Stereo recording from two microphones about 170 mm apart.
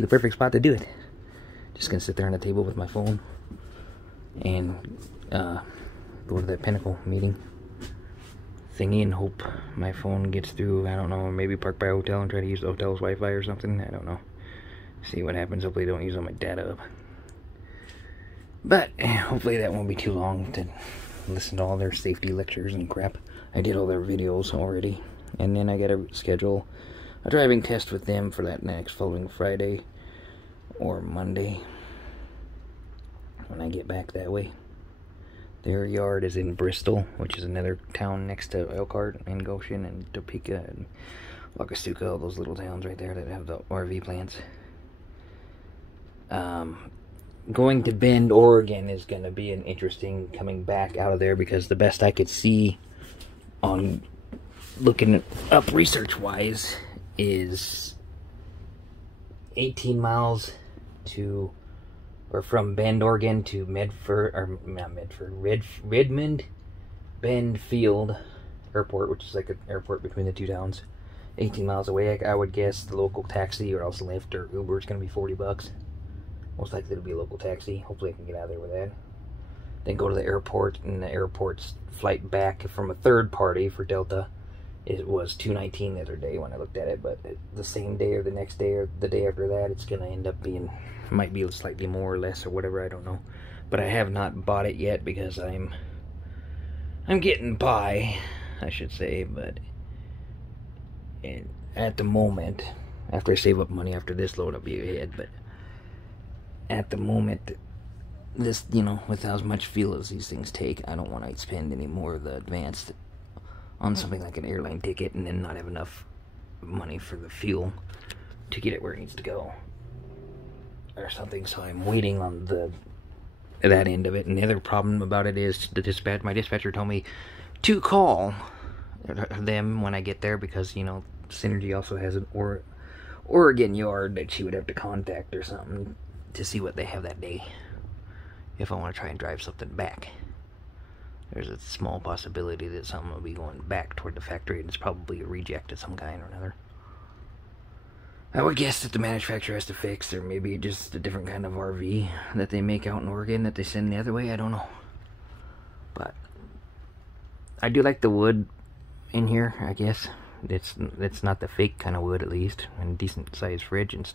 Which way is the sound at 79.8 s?
5° right (ahead or behind).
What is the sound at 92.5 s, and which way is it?
Speech, 15° left (ahead or behind).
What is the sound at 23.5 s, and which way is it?
Speech, 35° left (ahead or behind).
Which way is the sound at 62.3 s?
10° right (ahead or behind).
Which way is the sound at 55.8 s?
30° left (ahead or behind).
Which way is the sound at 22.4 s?
40° left (ahead or behind).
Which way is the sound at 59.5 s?
20° right (ahead or behind).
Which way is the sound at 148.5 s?
Centre (ahead or behind).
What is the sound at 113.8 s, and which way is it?
Speech, 25° left (ahead or behind).